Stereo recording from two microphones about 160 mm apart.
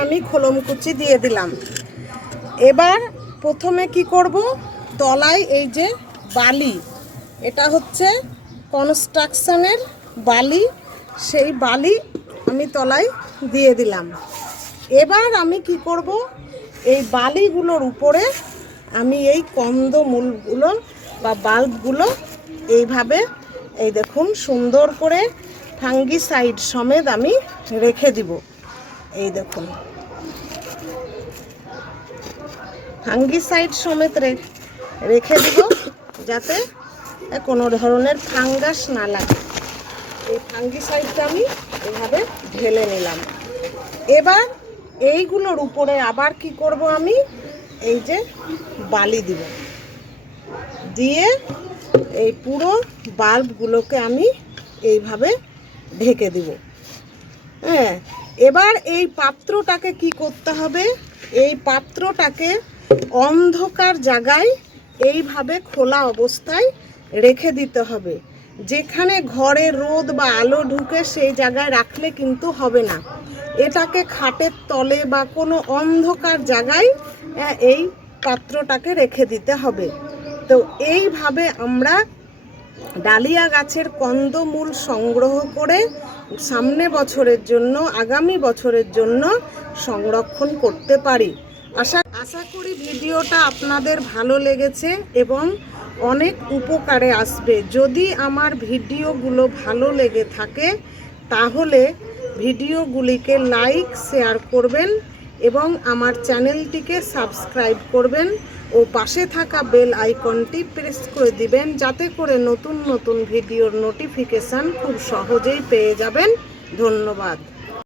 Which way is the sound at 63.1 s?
5° left (ahead or behind).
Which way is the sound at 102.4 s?
45° left (ahead or behind).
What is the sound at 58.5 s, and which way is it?
Speech, 15° left (ahead or behind).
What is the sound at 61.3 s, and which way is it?
Speech, 25° left (ahead or behind).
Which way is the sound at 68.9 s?
10° left (ahead or behind).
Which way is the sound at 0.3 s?
30° left (ahead or behind).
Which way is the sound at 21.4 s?
5° left (ahead or behind).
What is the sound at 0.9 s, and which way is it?
Speech, 15° left (ahead or behind).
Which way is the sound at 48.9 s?
25° left (ahead or behind).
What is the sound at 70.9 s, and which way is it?
Speech, 10° left (ahead or behind).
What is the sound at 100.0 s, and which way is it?
A woman's voice, 20° left (ahead or behind).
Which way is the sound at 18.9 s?
30° left (ahead or behind).